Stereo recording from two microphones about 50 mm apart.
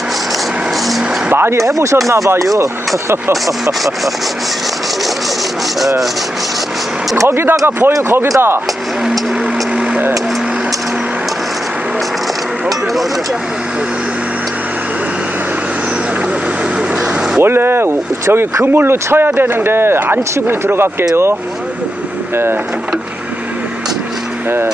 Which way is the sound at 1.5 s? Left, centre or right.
Right.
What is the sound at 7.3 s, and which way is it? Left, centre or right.
Speech, right.